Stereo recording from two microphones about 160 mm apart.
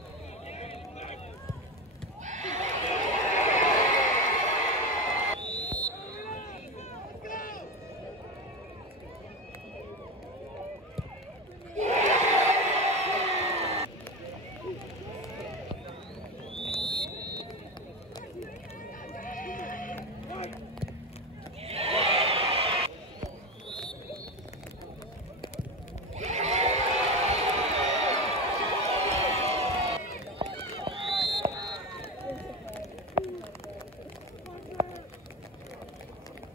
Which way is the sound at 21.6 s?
40° right (ahead or behind).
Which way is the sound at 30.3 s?
35° right (ahead or behind).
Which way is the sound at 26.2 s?
45° right (ahead or behind).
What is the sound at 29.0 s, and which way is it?
Crowd, 40° right (ahead or behind).